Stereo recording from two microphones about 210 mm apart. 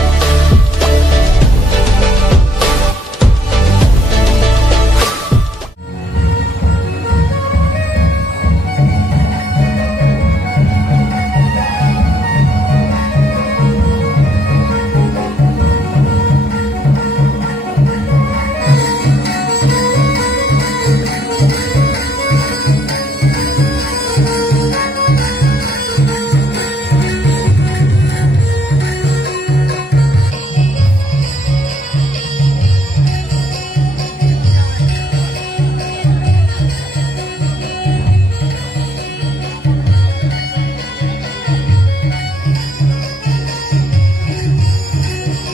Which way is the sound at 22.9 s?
50° left (ahead or behind).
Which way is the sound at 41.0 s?
45° left (ahead or behind).